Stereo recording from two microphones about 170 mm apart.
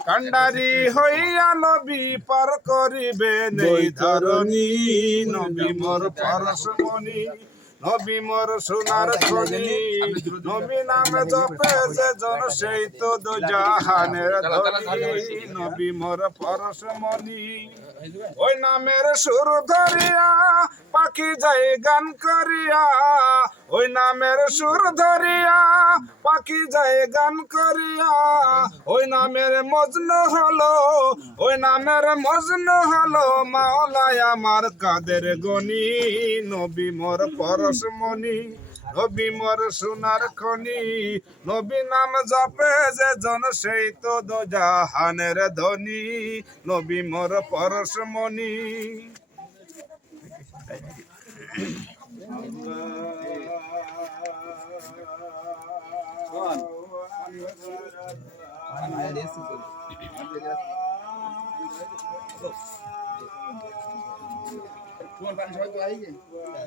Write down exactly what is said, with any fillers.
কান্ডারি হইয়া নবী পার করিবেন এই ধরণী নবী মোর পরশমণি নবী মোর সোনার খনি নবী নামে জপে যে জন সেই তো দো জাহানের ধনী নবী মোর পরশমণি ওই নামের সুর ধরিয়া পাখি যায় গান করিয়া ওই নামের সুর ধরিয়া পাখি যায় গান করিয়া ওই নামের মজনু হলো ওই নামের মজনু হলো মাওলাই আমার কাদের গনি নবী মোর পরশমণি নবী মোর সোনার খনি নবী নাম জপে যে জন সেই তো দো জাহানের ধনী নবী মোর পরশমণি।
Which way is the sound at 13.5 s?
5° right (ahead or behind).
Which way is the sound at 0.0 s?
10° right (ahead or behind).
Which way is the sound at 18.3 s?
35° right (ahead or behind).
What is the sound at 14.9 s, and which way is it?
Speech, 5° right (ahead or behind).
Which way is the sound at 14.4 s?
25° right (ahead or behind).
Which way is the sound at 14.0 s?
15° right (ahead or behind).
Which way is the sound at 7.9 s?
15° right (ahead or behind).